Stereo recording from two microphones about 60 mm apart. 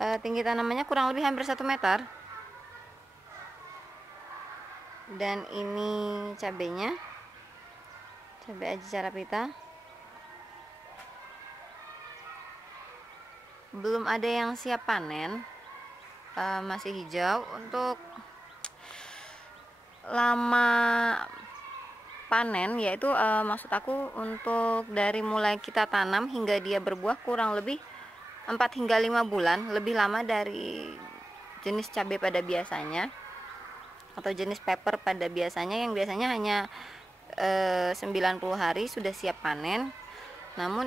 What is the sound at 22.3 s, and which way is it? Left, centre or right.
Speech, centre.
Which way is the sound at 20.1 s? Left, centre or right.
Centre.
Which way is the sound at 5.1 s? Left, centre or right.
Centre.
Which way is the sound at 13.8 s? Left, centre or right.
Centre.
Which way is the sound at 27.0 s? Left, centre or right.
Centre.